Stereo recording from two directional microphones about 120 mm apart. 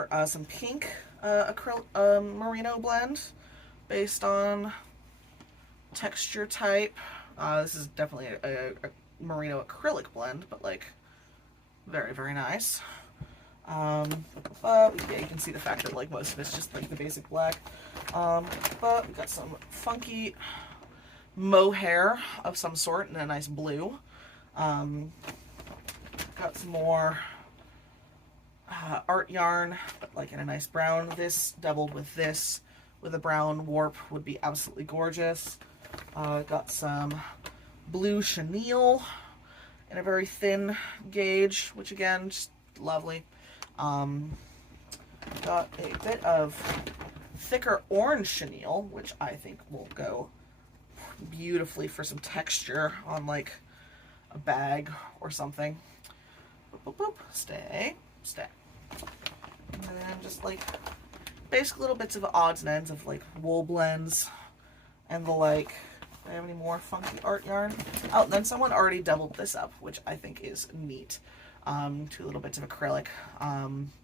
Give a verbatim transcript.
uh, some pink uh, acrylic uh, merino blend based on texture type. Uh, this is definitely a, a, a merino acrylic blend, but like very, very nice. Um, but yeah, you can see the fact that like most of it's just like the basic black. Um, but we got some funky mohair of some sort in a nice blue. Um, got some more uh, art yarn, but like in a nice brown. This doubled with this with a brown warp would be absolutely gorgeous. Uh, got some blue chenille in a very thin gauge, which again, just lovely. Um, got a bit of thicker orange chenille, which I think will go beautifully for some texture on like a bag or something. Boop, boop, boop. Stay, stay. And then just like basic little bits of odds and ends of like wool blends and the like. Do I have any more funky art yarn? Oh, and then someone already doubled this up, which I think is neat. Um, two little bits of acrylic. Um,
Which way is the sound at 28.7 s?
15° right (ahead or behind).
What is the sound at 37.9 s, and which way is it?
Speech, 10° right (ahead or behind).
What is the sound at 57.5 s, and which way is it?
Speech, 15° right (ahead or behind).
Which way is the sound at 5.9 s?
10° right (ahead or behind).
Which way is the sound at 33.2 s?
Centre (ahead or behind).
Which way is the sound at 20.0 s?
15° right (ahead or behind).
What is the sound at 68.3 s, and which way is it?
Speech, 20° right (ahead or behind).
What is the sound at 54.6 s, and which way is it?
Speech, 10° right (ahead or behind).